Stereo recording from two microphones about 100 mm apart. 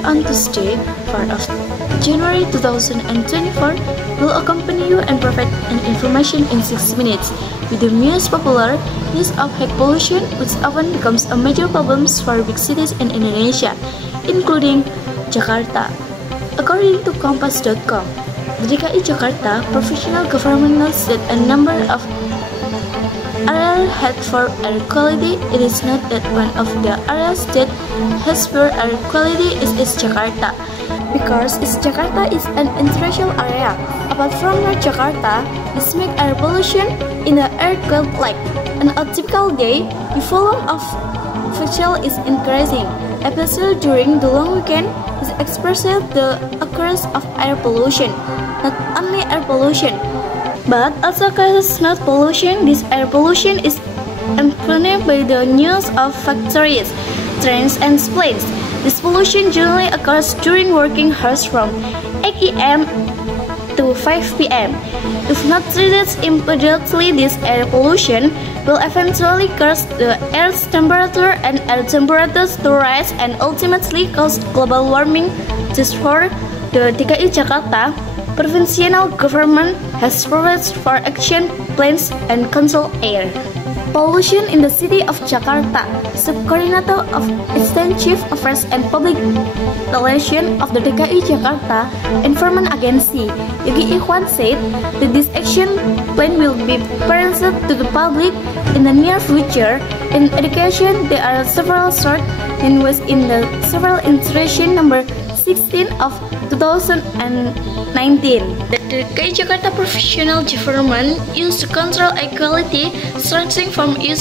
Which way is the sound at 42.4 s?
30° left (ahead or behind).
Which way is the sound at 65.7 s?
90° left.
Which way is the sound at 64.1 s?
90° left.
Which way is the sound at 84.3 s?
50° left (ahead or behind).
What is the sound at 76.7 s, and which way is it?
A woman's voice, 80° left.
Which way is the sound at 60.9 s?
90° left.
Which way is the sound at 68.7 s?
90° left.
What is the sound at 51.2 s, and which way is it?
A woman's voice, 85° left.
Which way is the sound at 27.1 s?
50° left (ahead or behind).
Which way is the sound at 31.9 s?
25° left (ahead or behind).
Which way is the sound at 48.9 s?
30° left (ahead or behind).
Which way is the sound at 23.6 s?
45° left (ahead or behind).